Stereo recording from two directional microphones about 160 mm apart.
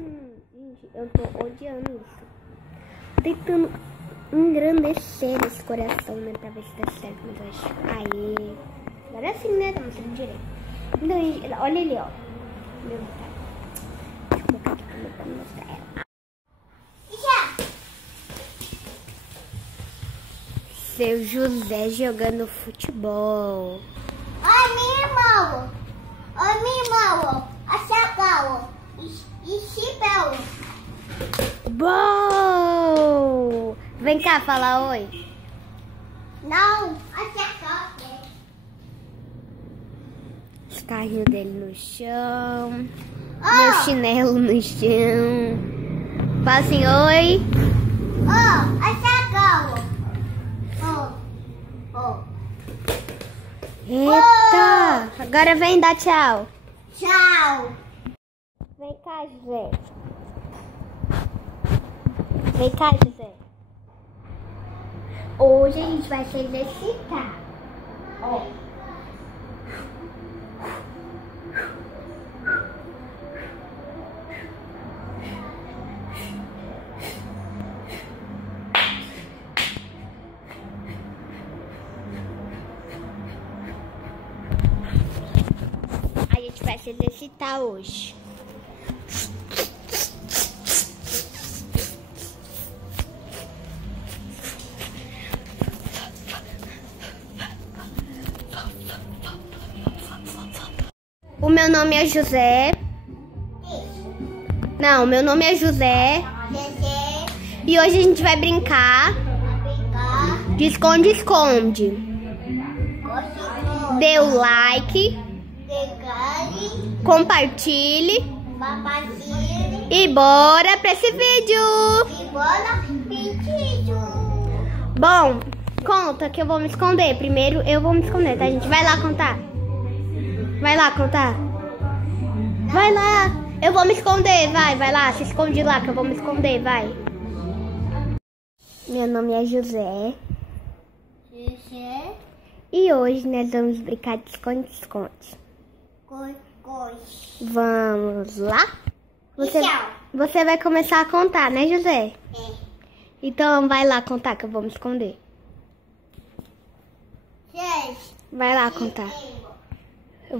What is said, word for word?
Hum, gente, eu tô odiando isso. Tô tentando engrandecer esse coração, né? Pra ver se dá certo, mas eu acho. Aê. Agora é assim, né? Tá mostrando direito. Então, gente, olha ali, ó. Meu Deus. Deixa eu colocar aqui pra mostrar ela. Seu José jogando futebol. Oi, meu irmão. Oi, meu irmão. Achacau. E chipel. Bom. Vem cá falar oi. Não. Achacau. Os carrinhos dele no chão. Oh. Meu chinelo no chão. Fala assim, oi. Oh, achacau. Eita! Oh! Agora vem dar tchau. Tchau. Vem cá, José. Vem cá, José. Hoje a gente vai se exercitar. Ó. Vai se exercitar hoje. O meu nome é José. Não, meu nome é José. E hoje a gente vai brincar de esconde-esconde. Dê o like. Compartilhe. Compartilhe. E bora pra esse vídeo. E bora pro vídeo. Bom, conta que eu vou me esconder. Primeiro eu vou me esconder, tá, gente? Vai lá contar. Vai lá contar. Vai lá. Eu vou me esconder, vai, vai lá. Se esconde lá que eu vou me esconder, vai. Meu nome é José. José. E hoje nós vamos brincar de esconde-esconde. Vamos lá? Você, você vai começar a contar, né, José? É. Então vai lá contar que eu vou me esconder. Vai lá contar.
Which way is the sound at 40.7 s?
30° right (ahead or behind).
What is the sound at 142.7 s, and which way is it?
A woman's voice, centre (ahead or behind).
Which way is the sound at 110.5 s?
5° right (ahead or behind).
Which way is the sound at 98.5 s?
30° left (ahead or behind).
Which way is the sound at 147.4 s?
10° right (ahead or behind).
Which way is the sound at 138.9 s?
20° right (ahead or behind).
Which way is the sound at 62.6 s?
15° right (ahead or behind).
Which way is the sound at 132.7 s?
5° right (ahead or behind).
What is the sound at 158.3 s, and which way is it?
A woman's voice, 20° right (ahead or behind).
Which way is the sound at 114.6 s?
5° right (ahead or behind).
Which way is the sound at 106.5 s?
Centre (ahead or behind).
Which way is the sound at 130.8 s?
15° right (ahead or behind).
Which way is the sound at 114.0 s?
5° right (ahead or behind).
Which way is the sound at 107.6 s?
10° right (ahead or behind).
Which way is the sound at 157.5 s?
Centre (ahead or behind).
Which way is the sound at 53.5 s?
5° right (ahead or behind).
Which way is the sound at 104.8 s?
10° right (ahead or behind).